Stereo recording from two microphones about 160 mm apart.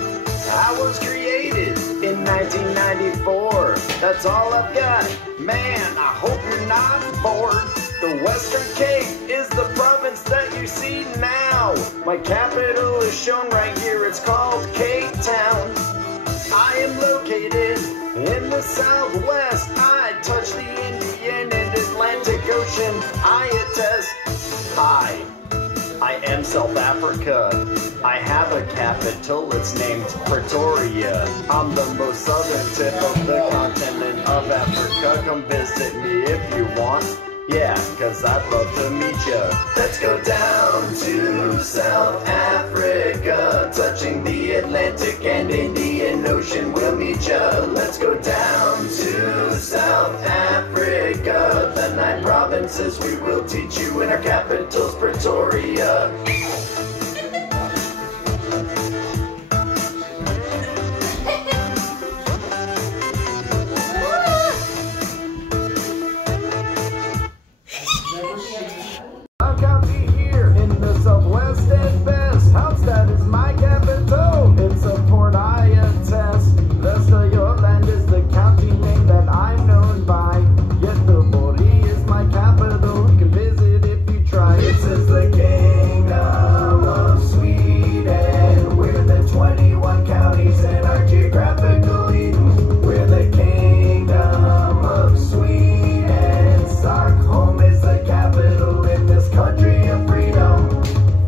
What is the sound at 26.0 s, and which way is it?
Speech, 40° left (ahead or behind).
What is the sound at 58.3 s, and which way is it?
Music, 45° left (ahead or behind).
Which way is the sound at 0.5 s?
45° left (ahead or behind).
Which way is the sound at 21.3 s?
45° left (ahead or behind).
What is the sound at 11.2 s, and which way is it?
Speech, 45° left (ahead or behind).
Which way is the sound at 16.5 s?
40° left (ahead or behind).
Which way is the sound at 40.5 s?
45° left (ahead or behind).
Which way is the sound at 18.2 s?
40° left (ahead or behind).